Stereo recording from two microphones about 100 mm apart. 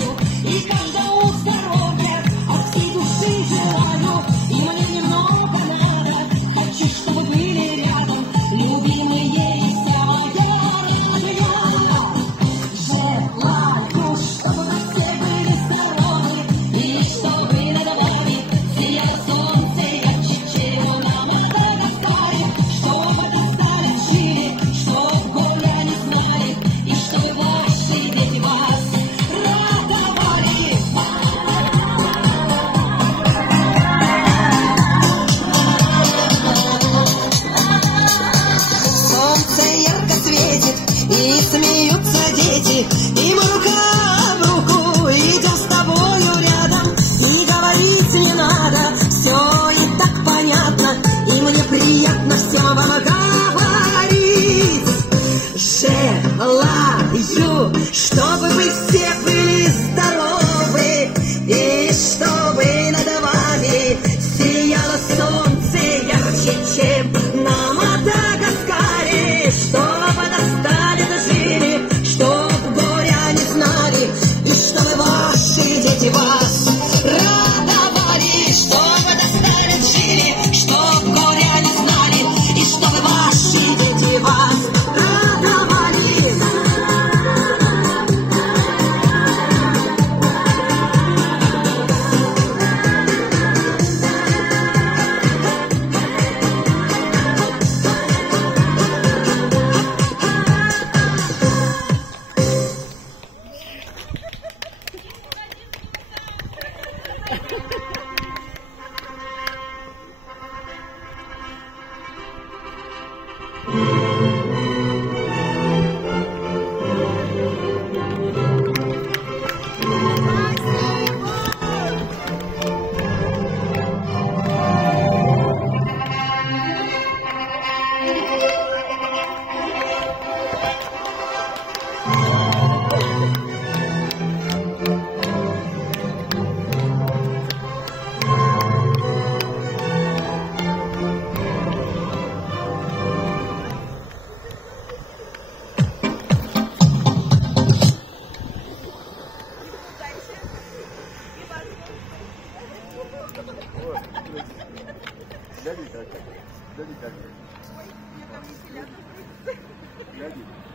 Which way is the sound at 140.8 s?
Centre (ahead or behind).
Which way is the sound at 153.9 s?
90° left.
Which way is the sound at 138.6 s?
Centre (ahead or behind).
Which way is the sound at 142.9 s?
20° right (ahead or behind).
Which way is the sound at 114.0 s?
Centre (ahead or behind).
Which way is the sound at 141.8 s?
20° right (ahead or behind).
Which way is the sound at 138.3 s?
15° left (ahead or behind).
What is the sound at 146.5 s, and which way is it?
Music, 70° right (ahead or behind).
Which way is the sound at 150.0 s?
Centre (ahead or behind).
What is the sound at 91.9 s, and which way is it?
Music, centre (ahead or behind).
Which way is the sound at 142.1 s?
Centre (ahead or behind).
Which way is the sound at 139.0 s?
25° right (ahead or behind).